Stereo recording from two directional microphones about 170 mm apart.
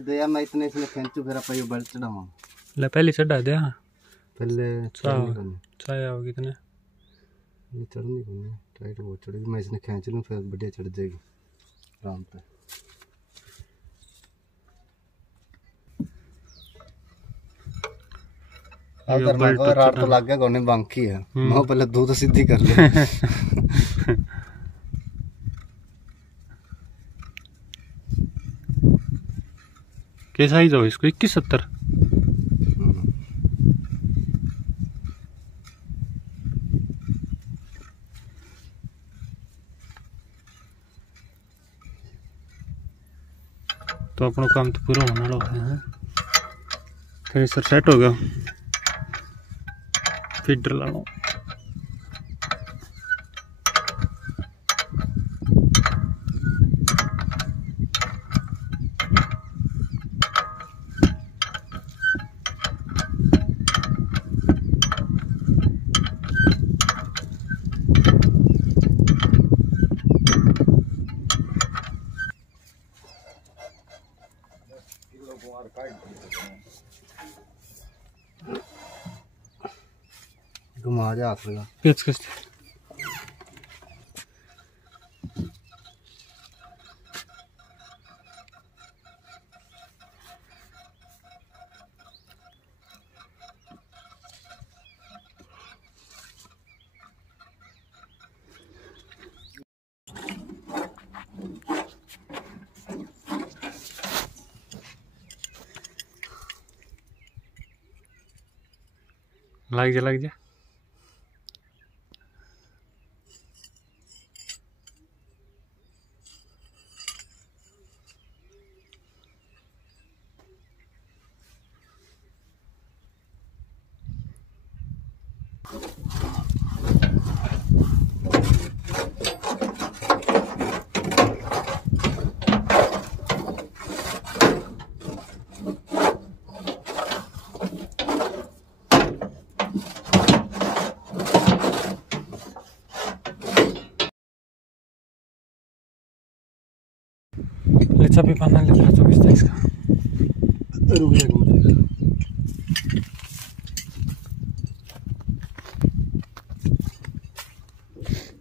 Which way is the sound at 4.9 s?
5° left (ahead or behind).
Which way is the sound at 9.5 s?
40° right (ahead or behind).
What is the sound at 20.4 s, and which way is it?
Speech, 90° left.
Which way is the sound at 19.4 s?
5° right (ahead or behind).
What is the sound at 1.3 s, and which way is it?
Speech, centre (ahead or behind).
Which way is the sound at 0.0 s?
Centre (ahead or behind).